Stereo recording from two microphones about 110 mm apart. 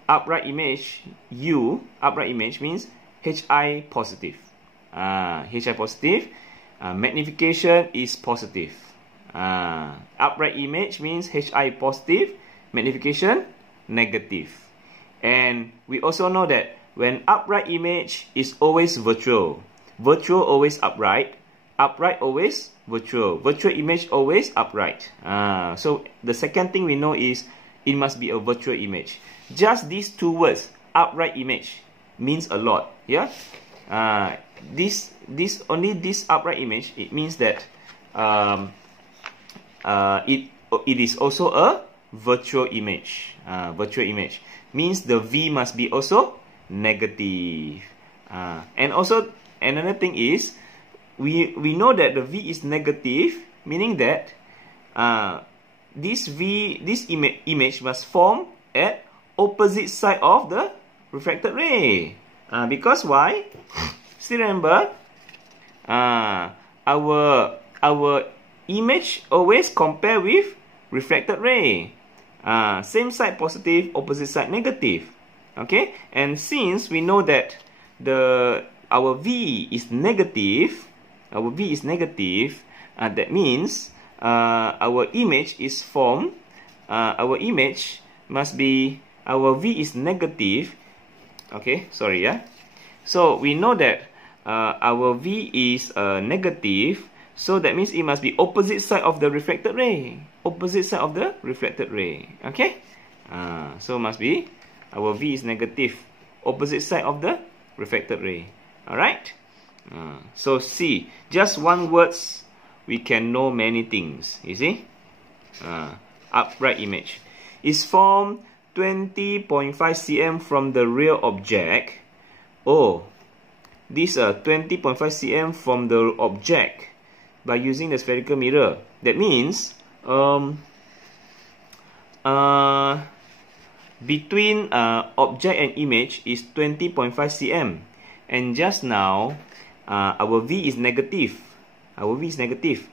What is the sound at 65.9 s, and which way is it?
Speech, 15° right (ahead or behind).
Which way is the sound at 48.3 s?
20° right (ahead or behind).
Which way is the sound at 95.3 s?
15° right (ahead or behind).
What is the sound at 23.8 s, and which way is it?
Speech, 30° right (ahead or behind).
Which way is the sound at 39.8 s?
25° right (ahead or behind).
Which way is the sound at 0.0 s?
25° right (ahead or behind).